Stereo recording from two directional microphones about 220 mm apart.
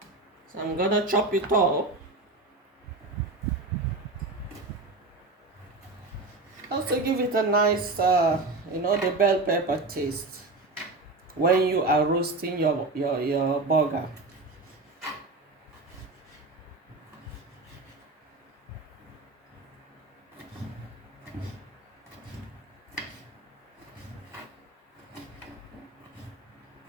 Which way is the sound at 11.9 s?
45° right (ahead or behind).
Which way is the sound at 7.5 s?
40° right (ahead or behind).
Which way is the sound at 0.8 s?
40° right (ahead or behind).